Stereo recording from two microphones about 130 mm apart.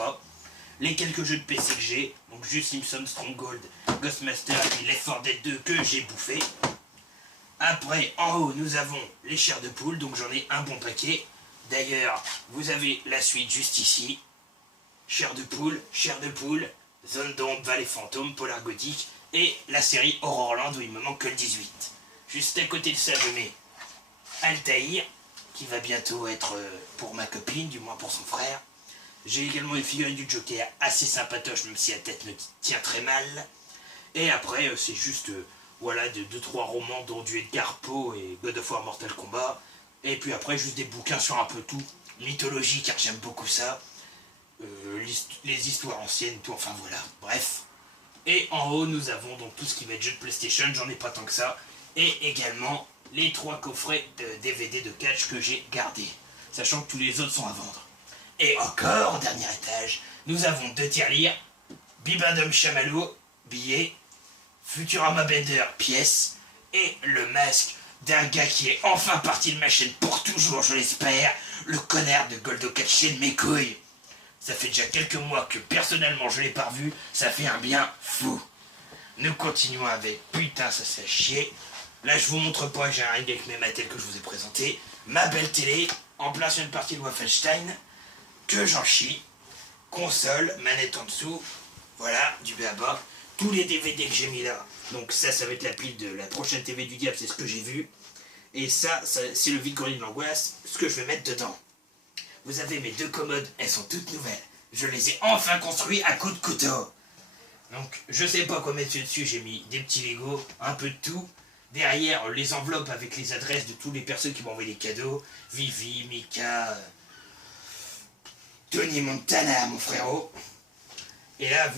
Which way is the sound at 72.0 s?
10° right (ahead or behind).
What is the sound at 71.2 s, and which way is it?
Speech, 20° right (ahead or behind).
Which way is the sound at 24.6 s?
10° left (ahead or behind).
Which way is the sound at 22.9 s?
5° left (ahead or behind).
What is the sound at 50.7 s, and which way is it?
Speech, 10° right (ahead or behind).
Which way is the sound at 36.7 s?
Centre (ahead or behind).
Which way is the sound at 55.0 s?
15° right (ahead or behind).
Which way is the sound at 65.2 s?
15° right (ahead or behind).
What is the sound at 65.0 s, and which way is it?
Speech, 5° right (ahead or behind).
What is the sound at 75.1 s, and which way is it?
Speech, 10° right (ahead or behind).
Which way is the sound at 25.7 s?
10° right (ahead or behind).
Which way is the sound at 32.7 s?
5° right (ahead or behind).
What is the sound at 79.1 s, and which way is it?
Speech, 20° right (ahead or behind).